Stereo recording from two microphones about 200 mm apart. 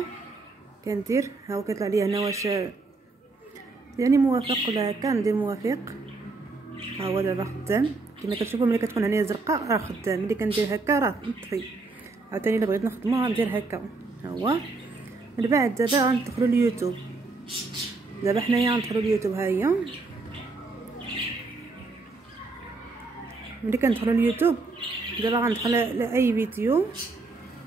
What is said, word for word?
كندير ها هو كيطلع لي هنا واش يعني موافق ولا هكا. ندير موافق. ها هو دابا خدام كما كتشوفوا. ملي كتكون هنايا زرقاء راه خدام، ملي كندير هكا راه نطفي. عاوتاني الا بغيت نخدمو غندير هكا. ها هو من بعد دابا غندخلوا اليوتيوب. دابا حنايا غندخلوا اليوتيوب. ها هي ملي كندخلوا اليوتيوب دابا غندخل لاي فيديو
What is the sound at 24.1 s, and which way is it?
Speech, 10° right (ahead or behind).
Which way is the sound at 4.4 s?
30° right (ahead or behind).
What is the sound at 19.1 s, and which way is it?
Speech, 15° right (ahead or behind).